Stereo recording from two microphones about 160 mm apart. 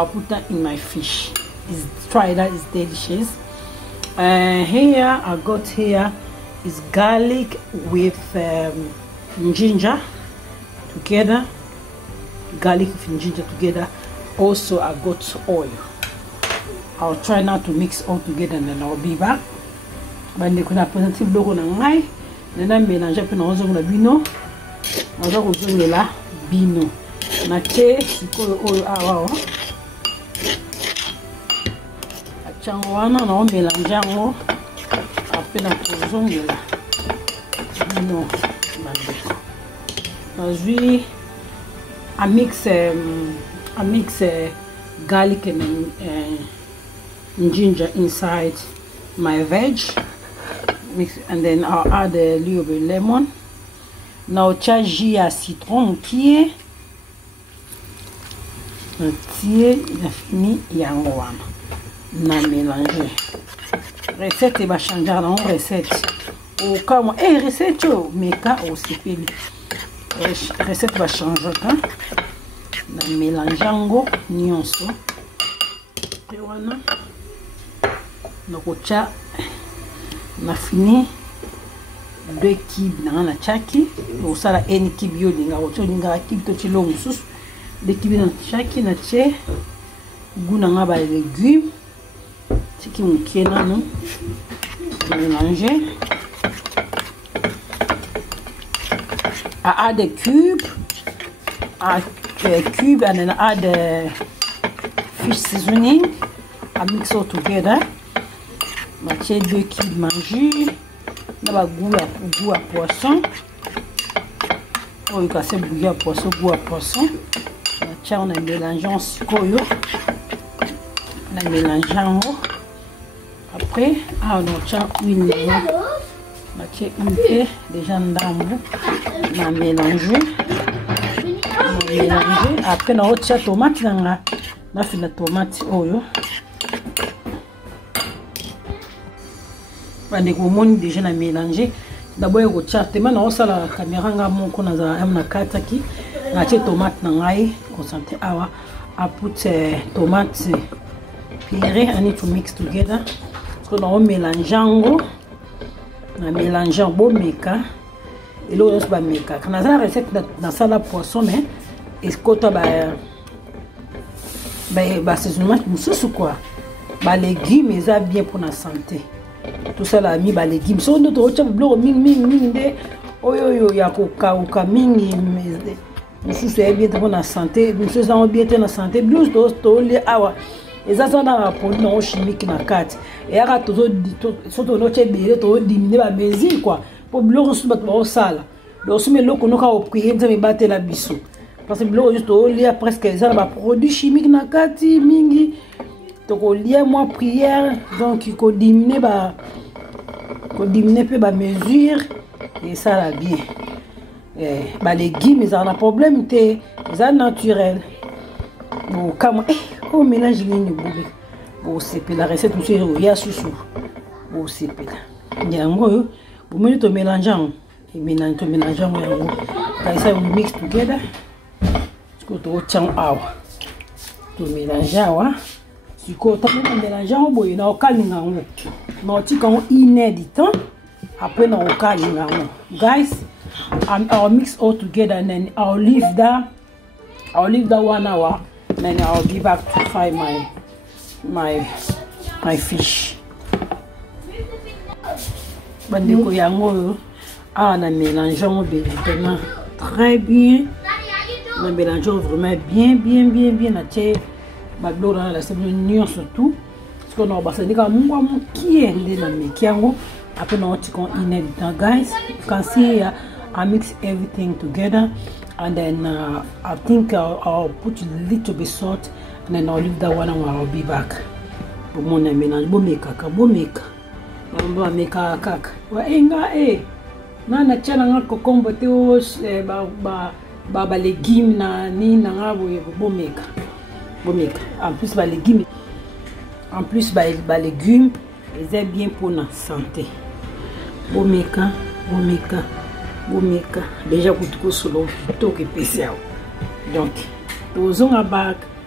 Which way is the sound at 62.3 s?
Centre (ahead or behind).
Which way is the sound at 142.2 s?
15° left (ahead or behind).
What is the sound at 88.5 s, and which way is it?
Speech, centre (ahead or behind).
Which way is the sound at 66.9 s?
Centre (ahead or behind).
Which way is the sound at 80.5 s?
Centre (ahead or behind).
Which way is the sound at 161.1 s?
Centre (ahead or behind).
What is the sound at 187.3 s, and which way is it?
Speech, 5° left (ahead or behind).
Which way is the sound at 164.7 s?
Centre (ahead or behind).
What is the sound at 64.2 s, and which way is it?
Speech, centre (ahead or behind).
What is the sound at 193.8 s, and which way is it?
A woman's voice, 20° right (ahead or behind).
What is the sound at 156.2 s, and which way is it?
Speech, centre (ahead or behind).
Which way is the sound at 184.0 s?
10° left (ahead or behind).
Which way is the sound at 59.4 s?
5° left (ahead or behind).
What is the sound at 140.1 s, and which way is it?
Speech, centre (ahead or behind).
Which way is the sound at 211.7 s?
Centre (ahead or behind).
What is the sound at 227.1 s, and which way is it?
Speech, 20° left (ahead or behind).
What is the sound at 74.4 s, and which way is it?
Speech, 5° left (ahead or behind).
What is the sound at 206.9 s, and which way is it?
Speech, centre (ahead or behind).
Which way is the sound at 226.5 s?
Centre (ahead or behind).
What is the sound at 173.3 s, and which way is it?
A woman's voice, centre (ahead or behind).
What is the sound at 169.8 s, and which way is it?
A woman's voice, centre (ahead or behind).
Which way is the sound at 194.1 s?
Centre (ahead or behind).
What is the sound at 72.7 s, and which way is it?
Cutlery, 5° left (ahead or behind).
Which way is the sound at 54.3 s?
Centre (ahead or behind).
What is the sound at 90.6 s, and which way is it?
Speech, 5° left (ahead or behind).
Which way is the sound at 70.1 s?
5° left (ahead or behind).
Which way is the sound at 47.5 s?
10° left (ahead or behind).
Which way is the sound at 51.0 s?
Centre (ahead or behind).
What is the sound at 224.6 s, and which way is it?
Speech, 15° left (ahead or behind).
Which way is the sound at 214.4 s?
Centre (ahead or behind).